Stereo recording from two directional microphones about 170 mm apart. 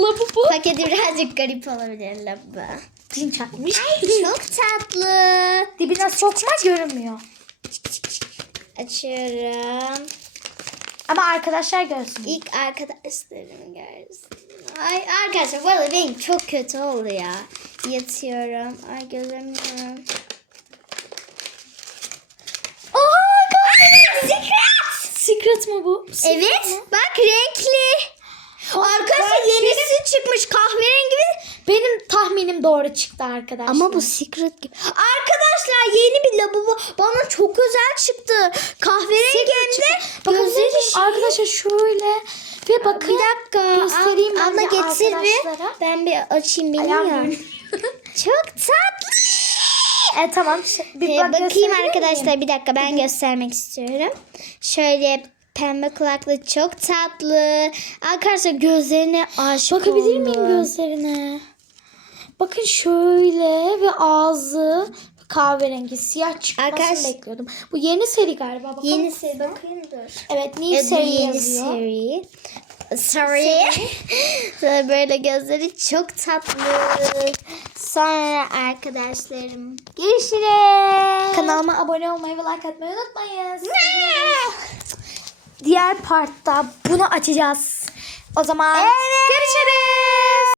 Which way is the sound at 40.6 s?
45° right (ahead or behind).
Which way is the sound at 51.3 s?
50° right (ahead or behind).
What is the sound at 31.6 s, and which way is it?
A woman's voice, 30° right (ahead or behind).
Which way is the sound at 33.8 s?
55° right (ahead or behind).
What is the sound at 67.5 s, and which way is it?
Female singing, 25° right (ahead or behind).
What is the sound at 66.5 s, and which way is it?
A woman's voice, 50° right (ahead or behind).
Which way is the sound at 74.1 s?
70° right (ahead or behind).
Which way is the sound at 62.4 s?
30° right (ahead or behind).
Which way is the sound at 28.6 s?
60° right (ahead or behind).